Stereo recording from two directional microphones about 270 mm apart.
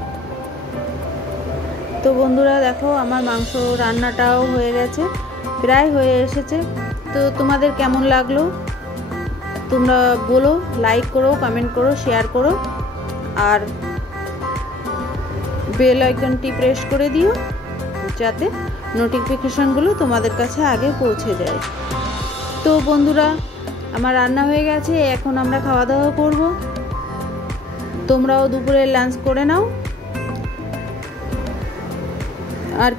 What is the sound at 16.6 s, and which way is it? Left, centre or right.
Speech, centre.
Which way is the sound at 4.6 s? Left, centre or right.
Centre.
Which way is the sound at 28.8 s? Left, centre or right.
Centre.